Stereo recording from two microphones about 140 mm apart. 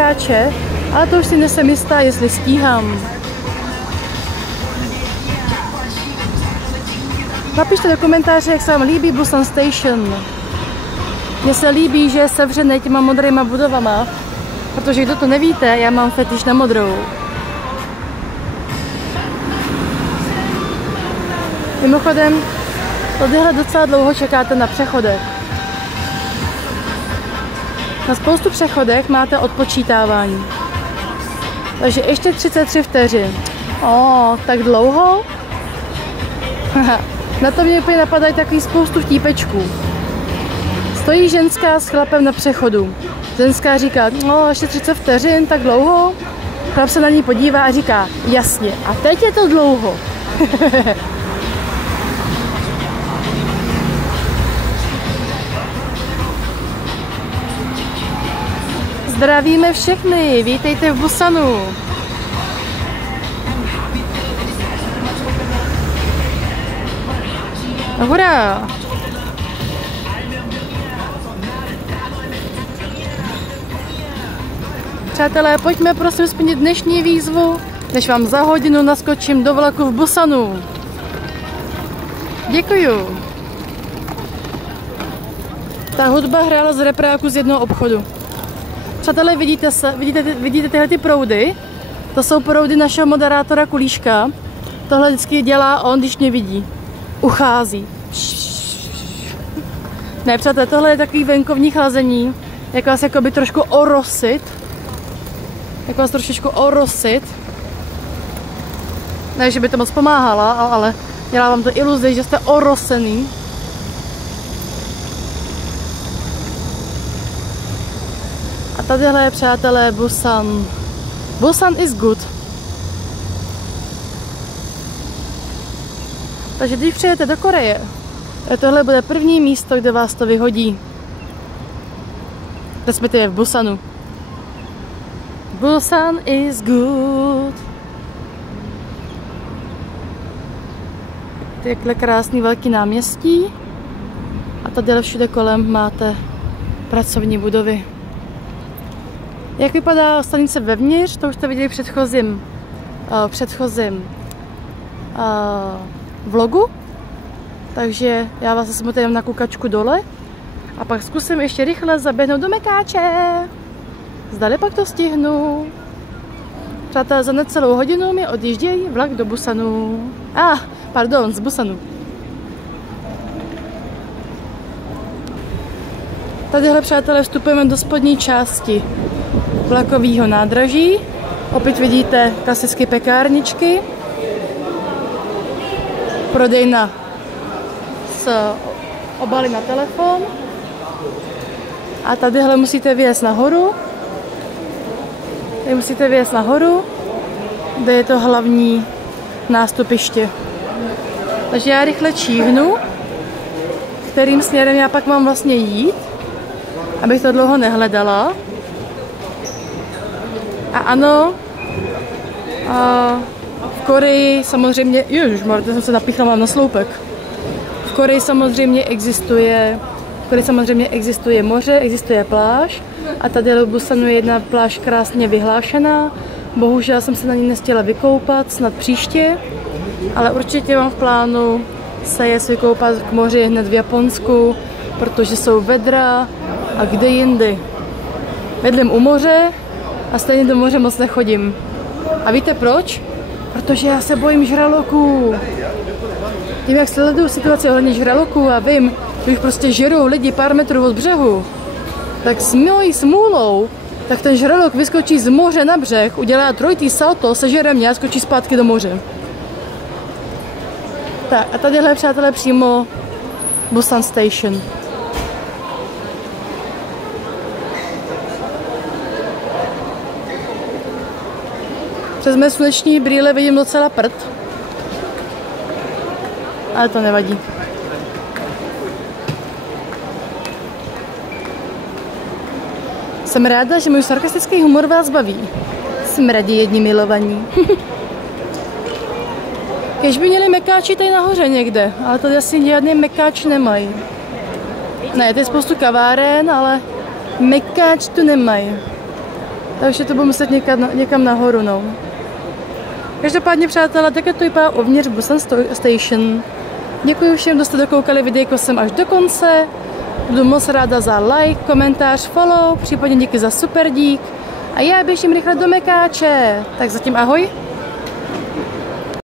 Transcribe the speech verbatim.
Ale to už si nejsem jistá, jestli stíhám. Napište do komentáře, jak se vám líbí Busan Station. Mně se líbí, že je sevřený těma modrýma budovama, protože kdo to nevíte, já mám fetiš na modrou. Mimochodem, tadyhle docela dlouho čekáte na přechodech. Na spoustu přechodech máte odpočítávání. Takže ještě třicet tři vteřin. O, tak dlouho? Na to mě úplně napadají takový spoustu vtípečků. Stojí ženská s chlapem na přechodu. Ženská říká, no ještě třicet vteřin, tak dlouho? Chlap se na ní podívá a říká, jasně, a teď je to dlouho. Zdravíme všechny, vítejte v Busanu. Hurá! Přátelé, pojďme prosím splnit dnešní výzvu, než vám za hodinu naskočím do vlaku v Busanu. Děkuju. Ta hudba hrála z repráku z jednoho obchodu. Přátelé, vidíte, se, vidíte, vidíte tyhle ty proudy? To jsou proudy našeho moderátora Kulíška. Tohle vždycky dělá on, když mě vidí. Uchází. Ne, přátelé, tohle je takový venkovní chlazení. Jak vás jakoby trošku orosit. Jak vás trošičku orosit. Ne, že by to moc pomáhala, ale dělá vám to iluzi, že jste orosený. A tadyhle, přátelé, Busan. Busan is good. Takže když přijete do Koreje, tohle bude první místo, kde vás to vyhodí. Respektive v Busanu. Busan is good. Takhle krásný velký náměstí. A tadyhle všude kolem máte pracovní budovy. Jak vypadá stanice vevnitř, to už jste viděli v předchozím, uh, předchozím uh, vlogu. Takže já vás zase jenom na kukačku dole. A pak zkusím ještě rychle zaběhnout do Mekáče. Zdali pak to stihnu. Přátelé, za necelou hodinu mi odjíždějí vlak do Busanu. Ah, pardon, z Busanu. Tadyhle, přátelé, vstupujeme do spodní části vlakového nádraží. Opět vidíte klasické pekárničky. Prodejna s obaly na telefon. A tadyhle musíte vyjet nahoru. Tady musíte vyjet nahoru, kde je to hlavní nástupiště. Takže já rychle číhnu, kterým směrem já pak mám vlastně jít, abych to dlouho nehledala. A ano, a v Koreji samozřejmě, ježišmar, to jsem se napíchala na sloupek. V Koreji samozřejmě existuje, v Koreji samozřejmě existuje moře, existuje pláž. A tady v Busanu je jedna pláž krásně vyhlášená. Bohužel jsem se na ní nestihla vykoupat, snad příště. Ale určitě mám v plánu se jet vykoupat k moři hned v Japonsku, protože jsou vedra a kde jindy. Bydlím u moře a stejně do moře moc nechodím. A víte proč? Protože já se bojím žraloků. Tím, jak sleduju situaci ohledně žraloků a vím, že už prostě žerou lidi pár metrů od břehu, tak s mojí smůlou, tak ten žralok vyskočí z moře na břeh, udělá trojitý salto, sežere mě a skočí zpátky do moře. Tak a tadyhle, přátelé, přímo Busan Station. Přes mé sluneční brýle vidím docela prd. Ale to nevadí. Jsem ráda, že můj sarkastický humor vás baví. Jsme rádi jedni milovaní. Kež by měli mekáči tady nahoře někde, ale tady asi žádný mekáč nemají. Ne, to je spoustu kaváren, ale mekáč tu nemají. Takže to budu muset někam, někam nahoru, no. Každopádně, přátelé, tak je to vypadá uvnitř Busan Station. Děkuji všem, kdo jste dokoukali videjko sem až do konce. Budu moc ráda za like, komentář, follow, případně díky za super dík. A já běžím rychle do mekáče. Tak zatím ahoj.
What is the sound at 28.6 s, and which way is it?
Speech, 20° left (ahead or behind).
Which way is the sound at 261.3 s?
30° left (ahead or behind).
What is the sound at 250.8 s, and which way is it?
Speech, 35° left (ahead or behind).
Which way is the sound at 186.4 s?
30° left (ahead or behind).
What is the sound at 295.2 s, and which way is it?
Speech, 30° left (ahead or behind).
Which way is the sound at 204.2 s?
15° left (ahead or behind).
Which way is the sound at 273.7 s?
25° left (ahead or behind).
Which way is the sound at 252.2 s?
25° left (ahead or behind).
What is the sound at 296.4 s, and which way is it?
Speech, 25° left (ahead or behind).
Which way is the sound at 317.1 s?
5° left (ahead or behind).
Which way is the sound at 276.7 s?
15° left (ahead or behind).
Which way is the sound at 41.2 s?
20° left (ahead or behind).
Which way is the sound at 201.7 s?
Centre (ahead or behind).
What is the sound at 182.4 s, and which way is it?
Speech, 25° left (ahead or behind).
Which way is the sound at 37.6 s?
25° left (ahead or behind).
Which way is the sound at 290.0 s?
30° left (ahead or behind).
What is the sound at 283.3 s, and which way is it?
Speech, 25° left (ahead or behind).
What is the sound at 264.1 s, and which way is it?
Speech, 25° left (ahead or behind).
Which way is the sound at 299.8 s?
30° left (ahead or behind).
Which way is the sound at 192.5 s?
35° left (ahead or behind).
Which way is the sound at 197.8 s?
20° left (ahead or behind).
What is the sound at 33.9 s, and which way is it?
Speech, 55° left (ahead or behind).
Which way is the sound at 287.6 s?
40° left (ahead or behind).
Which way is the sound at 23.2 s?
5° left (ahead or behind).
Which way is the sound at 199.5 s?
20° left (ahead or behind).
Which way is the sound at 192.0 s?
20° left (ahead or behind).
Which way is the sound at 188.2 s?
5° left (ahead or behind).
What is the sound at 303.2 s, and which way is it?
Speech, centre (ahead or behind).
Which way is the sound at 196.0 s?
10° left (ahead or behind).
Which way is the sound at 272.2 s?
30° left (ahead or behind).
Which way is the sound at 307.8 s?
35° left (ahead or behind).